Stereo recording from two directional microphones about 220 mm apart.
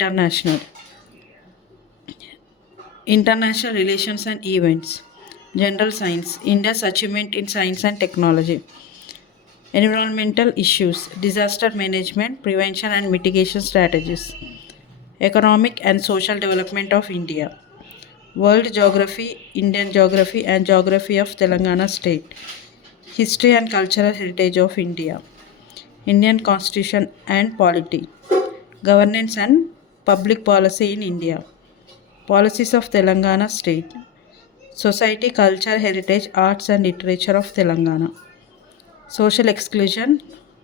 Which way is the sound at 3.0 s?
45° left (ahead or behind).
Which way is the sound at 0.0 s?
45° left (ahead or behind).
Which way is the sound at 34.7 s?
50° left (ahead or behind).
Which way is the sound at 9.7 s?
45° left (ahead or behind).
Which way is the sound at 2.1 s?
40° left (ahead or behind).